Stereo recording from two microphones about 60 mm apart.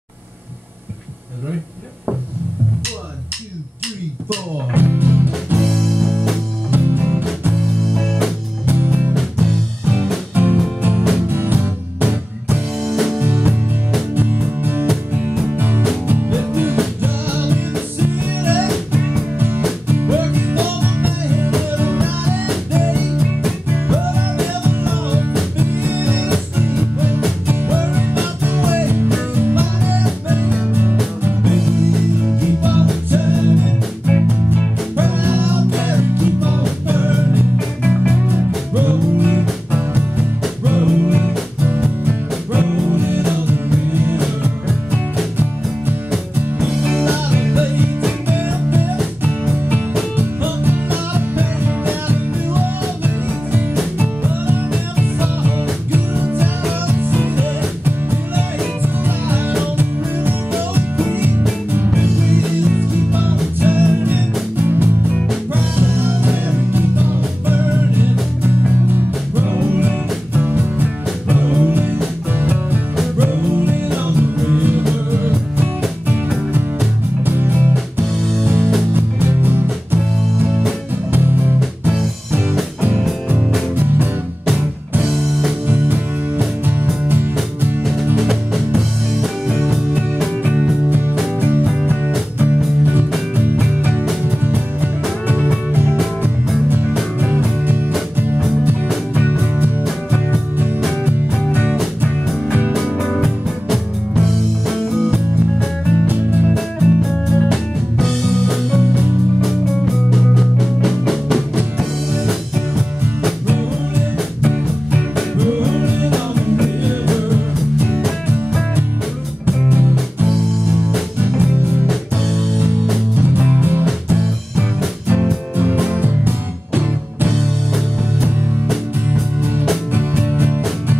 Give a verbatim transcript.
Ready? Yep. One, two, three, four.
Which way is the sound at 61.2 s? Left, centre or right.
Right.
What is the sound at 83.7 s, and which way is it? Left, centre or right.
Music, right.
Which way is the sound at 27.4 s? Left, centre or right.
Right.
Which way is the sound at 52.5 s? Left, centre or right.
Right.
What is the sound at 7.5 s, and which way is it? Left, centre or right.
Music, centre.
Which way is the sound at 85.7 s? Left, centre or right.
Right.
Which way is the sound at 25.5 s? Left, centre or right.
Right.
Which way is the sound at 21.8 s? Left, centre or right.
Right.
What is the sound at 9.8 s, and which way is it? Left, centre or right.
Music, right.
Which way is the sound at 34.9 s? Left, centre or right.
Right.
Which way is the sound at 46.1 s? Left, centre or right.
Centre.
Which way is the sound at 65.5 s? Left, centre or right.
Right.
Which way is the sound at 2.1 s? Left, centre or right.
Right.